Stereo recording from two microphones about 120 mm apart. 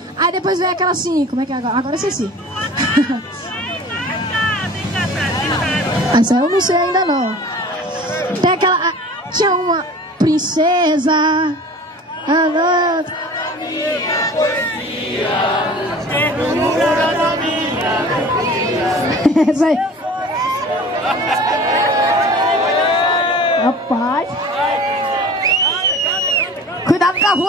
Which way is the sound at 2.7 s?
40° right (ahead or behind).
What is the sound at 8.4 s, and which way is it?
Speech, 40° right (ahead or behind).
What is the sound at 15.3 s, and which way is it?
Crowd, 40° left (ahead or behind).